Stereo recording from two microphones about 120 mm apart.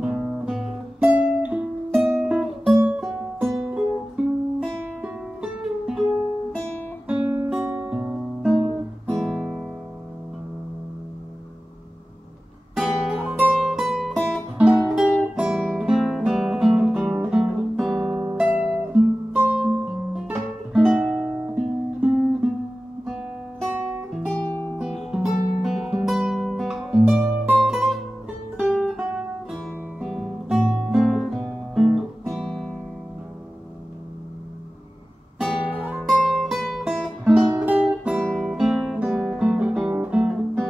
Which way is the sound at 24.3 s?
15° left (ahead or behind).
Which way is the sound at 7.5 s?
15° right (ahead or behind).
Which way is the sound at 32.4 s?
5° left (ahead or behind).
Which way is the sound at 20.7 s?
Centre (ahead or behind).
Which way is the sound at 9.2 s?
5° right (ahead or behind).